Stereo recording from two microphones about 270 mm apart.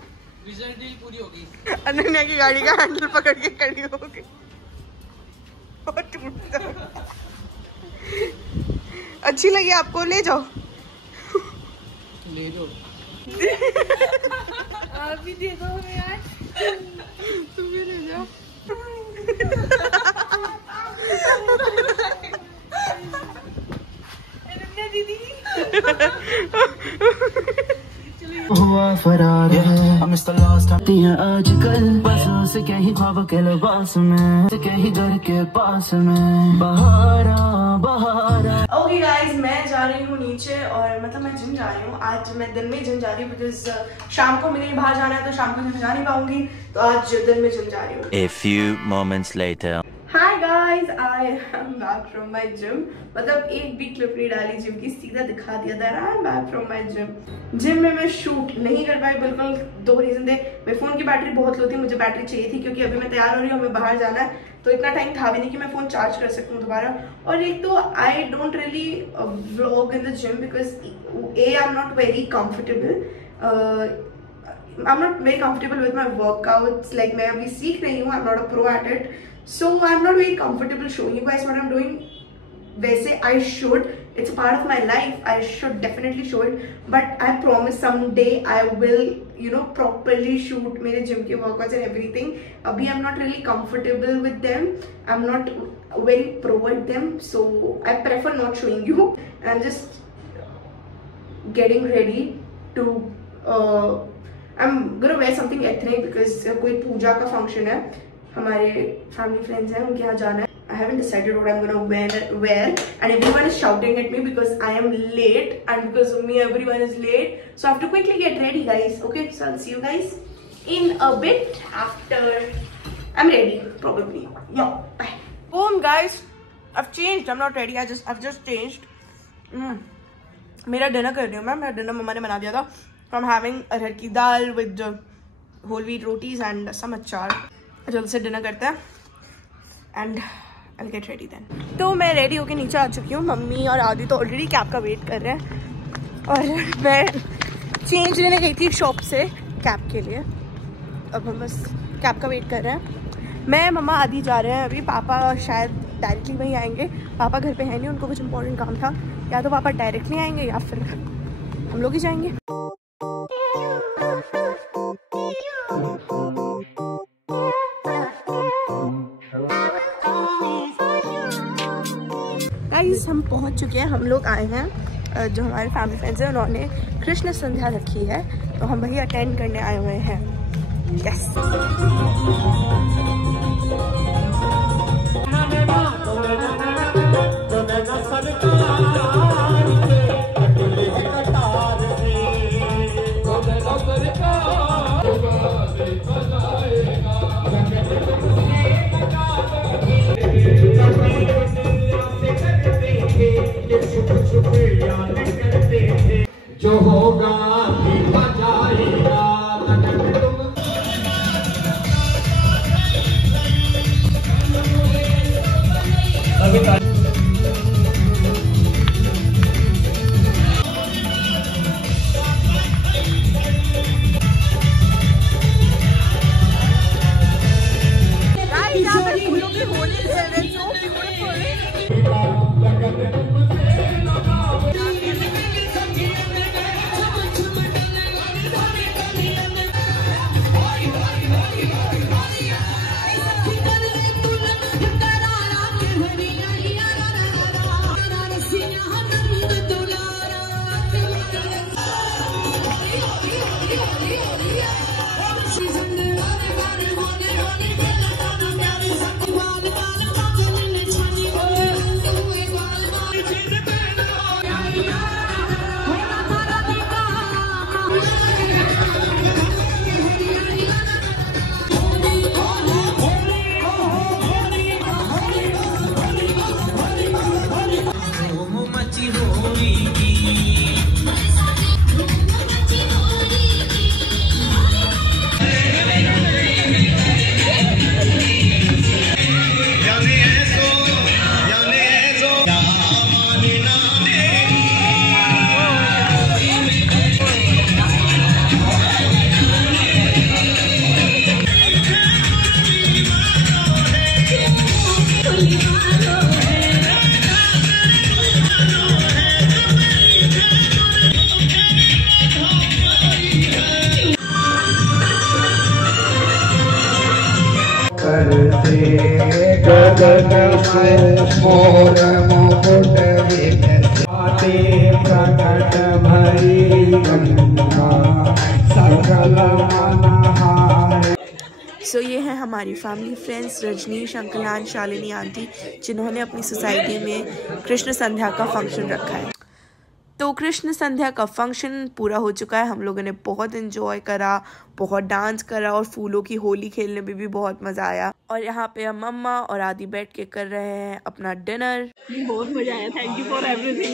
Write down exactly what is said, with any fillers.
Vision deal पूरी होगी। अनन्या की गाड़ी का हैंडल पकड़ के खड़ी हो गई और टूटता। अच्छी लगी आपको? ले जाओ ले जाओ। आप भी दे दो यार। तुम भी ले जाओ। दीदी हुआ फरार है मिस्टर लॉस्ट आजकल बसों से कहीं ख्वाब के लिबास में कहीं घर के पास में बहारा बहारा। ओके गाइस, मैं जा रही हूँ नीचे और मतलब मैं जिम जा रही हूँ। आज मैं दिन में जिम जा रही हूँ बिकॉज शाम को मुझे बाहर जाना है तो शाम को जिम जा नहीं पाऊंगी, तो आज दिन में जिम जा रही हूँ। A few moments later. Hi guys, I am back from my gym. मतलब एक भी क्लिप नहीं डाली जिम की, सीधा दिखा दिया था I am back from my gym. Gym में मैं शूट नहीं कर पाई बिल्कुल, दो रीजन थे। मेरे फोन की बैटरी बहुत लो थी, मुझे बैटरी चाहिए थी क्योंकि अभी मैं तैयार हो रही हूँ, हमें बाहर जाना है, तो इतना टाइम था भी नहीं कि मैं फोन चार्ज कर सकूँ दोबारा। और एक तो I don't really vlog in the gym because A I am not very comfortable I'm not very comfortable with my workouts. Like मैं अभी सीख रही हूँ, I'm not a pro at it, so I'm not very comfortable showing you guys what I'm doing. वैसे I should, it's a part of my life, I should definitely show it, but I promise someday I will, you know, properly shoot मेरे gym के workouts and everything. अभी I'm not really comfortable with them, I'm not very pro at them, so I prefer not showing you. I'm just getting ready to uh, I'm gonna wear something ethnic because कोई पूजा का function है, हमारे family friends हैं, उनके यहाँ जाना है। I haven't decided what I'm gonna wear, wear, and everyone is shouting at me because I am late, and because of me everyone is late, so I have to quickly get ready, guys. Okay, so I'll see you guys in a bit after I'm ready, probably. Yeah, bye. Boom, guys. I've changed. I'm not ready. I just I've just changed. Mm. मेरा dinner कर रही हूँ मैं। मेरा dinner मम्मा ने बना दिया था। So I'm having अरहर की दाल with whole wheat rotis and some अचार। जल्द से डिनर करते हैं and I'll get ready then. तो मैं रेडी होके नीचे आ चुकी हूँ। मम्मी और आदि तो ऑलरेडी कैब का वेट कर रहे हैं और मैं चेंज लेने गई थी शॉप से कैब के लिए। अब हम बस कैब का वेट कर रहे हैं। मैं मम्मा आदि जा रहे हैं अभी। पापा शायद डायरेक्टली वहीं आएंगे। पापा घर पे है नहीं, उनको कुछ इंपॉर्टेंट काम था। या तो पापा डायरेक्टली आएंगे या फिर हम लोग ही जाएंगे। गाइस, हम पहुंच चुके हैं। हम लोग आए हैं, जो हमारे फैमिली फ्रेंड्स हैं उन्होंने कृष्ण संध्या रखी है। तो हम वही अटेंड करने आए हुए हैं। यस जो होगा मोर मुकुट विकटे प्रकट भरी गंगा सकल मनहार। सो ये है हमारी family friends Rajneesh uncle, Shalini aunty, जिन्होंने अपनी सोसाइटी में कृष्ण संध्या का फंक्शन रखा है। तो कृष्ण संध्या का फंक्शन पूरा हो चुका है। हम लोगों ने बहुत एंजॉय करा, बहुत डांस करा और फूलों की होली खेलने में भी बहुत मजा आया। और यहाँ पे हम मम्मा और आदि बैठ के कर रहे हैं अपना डिनर। बहुत मजा आया। Thank you for everything.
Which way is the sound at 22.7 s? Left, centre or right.
Centre.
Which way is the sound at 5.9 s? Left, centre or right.
Centre.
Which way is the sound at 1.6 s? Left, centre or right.
Centre.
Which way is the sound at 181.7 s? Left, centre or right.
Centre.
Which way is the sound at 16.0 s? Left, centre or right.
Centre.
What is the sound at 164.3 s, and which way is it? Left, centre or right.
Music, centre.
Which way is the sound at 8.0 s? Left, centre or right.
Centre.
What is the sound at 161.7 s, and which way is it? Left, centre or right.
Music, centre.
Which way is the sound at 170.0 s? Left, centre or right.
Left.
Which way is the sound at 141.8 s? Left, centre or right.
Centre.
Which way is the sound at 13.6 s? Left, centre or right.
Centre.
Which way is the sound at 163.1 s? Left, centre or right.
Left.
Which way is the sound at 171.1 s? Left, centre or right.
Centre.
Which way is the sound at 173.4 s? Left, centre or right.
Centre.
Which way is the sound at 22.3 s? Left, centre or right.
Centre.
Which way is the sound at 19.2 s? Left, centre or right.
Centre.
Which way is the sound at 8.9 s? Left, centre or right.
Centre.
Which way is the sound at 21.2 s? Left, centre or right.
Centre.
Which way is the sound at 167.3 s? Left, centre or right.
Centre.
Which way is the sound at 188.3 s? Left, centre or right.
Right.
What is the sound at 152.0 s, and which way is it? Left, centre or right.
Speech, centre.